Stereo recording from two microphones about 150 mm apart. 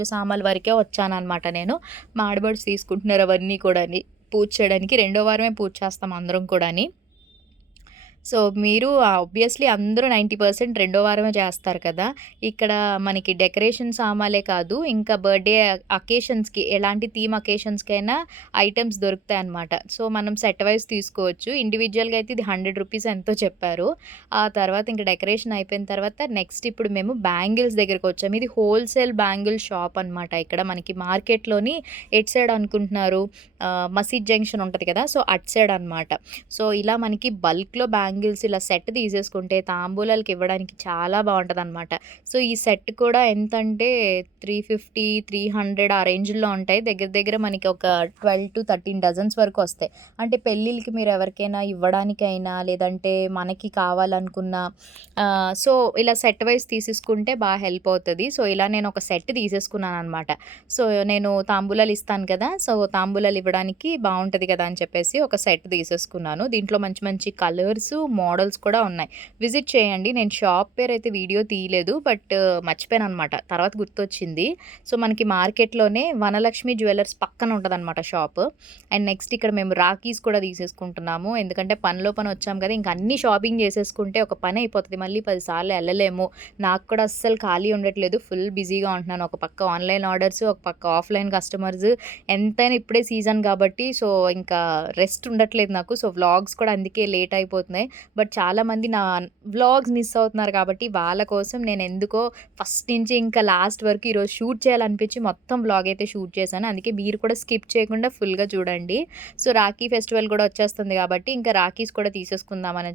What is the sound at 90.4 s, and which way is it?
A woman's voice, 15° right (ahead or behind).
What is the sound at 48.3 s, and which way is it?
A woman's voice, 25° right (ahead or behind).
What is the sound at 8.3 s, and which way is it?
Speech, 15° right (ahead or behind).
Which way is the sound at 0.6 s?
15° right (ahead or behind).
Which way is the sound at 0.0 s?
15° right (ahead or behind).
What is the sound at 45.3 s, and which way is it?
Speech, 15° right (ahead or behind).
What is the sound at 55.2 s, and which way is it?
Speech, 5° right (ahead or behind).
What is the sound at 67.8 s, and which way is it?
A woman's voice, 10° right (ahead or behind).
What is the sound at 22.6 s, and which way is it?
A woman's voice, 15° right (ahead or behind).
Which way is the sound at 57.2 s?
25° right (ahead or behind).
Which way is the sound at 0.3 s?
5° left (ahead or behind).